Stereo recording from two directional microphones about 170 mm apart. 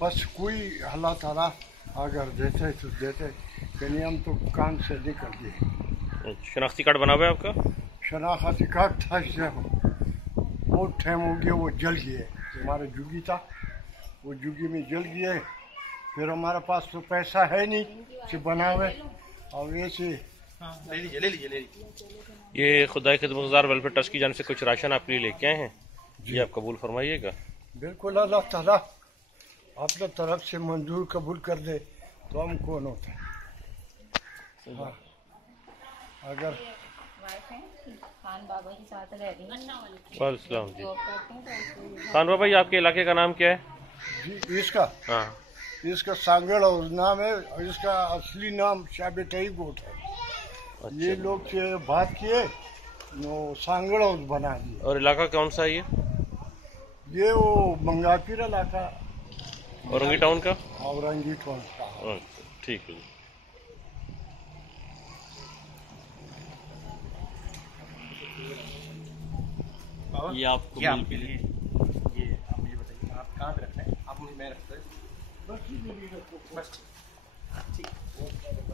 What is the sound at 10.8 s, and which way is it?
A man's voice, 15° right (ahead or behind).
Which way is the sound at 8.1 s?
10° right (ahead or behind).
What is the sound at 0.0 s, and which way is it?
A man's voice, 20° right (ahead or behind).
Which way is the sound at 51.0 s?
15° right (ahead or behind).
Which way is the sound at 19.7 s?
20° right (ahead or behind).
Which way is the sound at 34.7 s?
35° left (ahead or behind).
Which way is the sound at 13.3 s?
15° right (ahead or behind).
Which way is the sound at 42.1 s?
Centre (ahead or behind).